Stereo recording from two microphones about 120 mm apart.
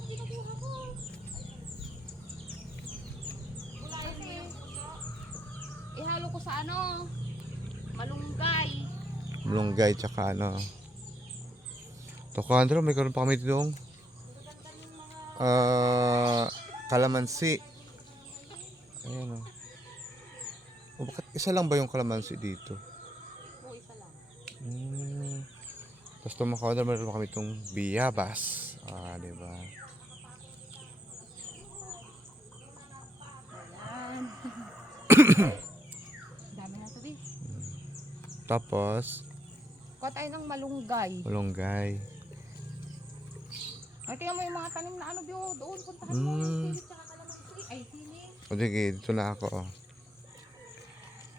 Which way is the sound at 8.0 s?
55° left (ahead or behind).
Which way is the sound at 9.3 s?
40° right (ahead or behind).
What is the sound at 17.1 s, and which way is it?
Speech, 25° right (ahead or behind).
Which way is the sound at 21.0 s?
25° right (ahead or behind).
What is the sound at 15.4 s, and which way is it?
Chicken, 30° right (ahead or behind).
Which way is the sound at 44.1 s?
20° right (ahead or behind).